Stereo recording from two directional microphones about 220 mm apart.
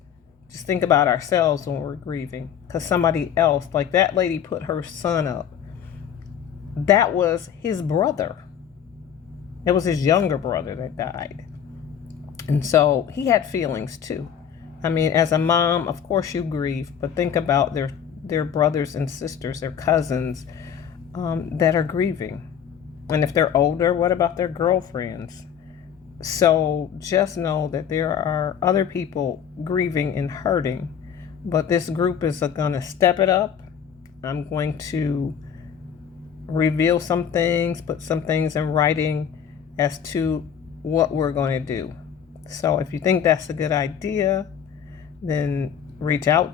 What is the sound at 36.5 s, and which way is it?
Speech, 15° left (ahead or behind).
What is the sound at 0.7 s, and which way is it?
Speech, 15° left (ahead or behind).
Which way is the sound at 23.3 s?
15° left (ahead or behind).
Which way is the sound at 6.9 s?
15° left (ahead or behind).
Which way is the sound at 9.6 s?
15° left (ahead or behind).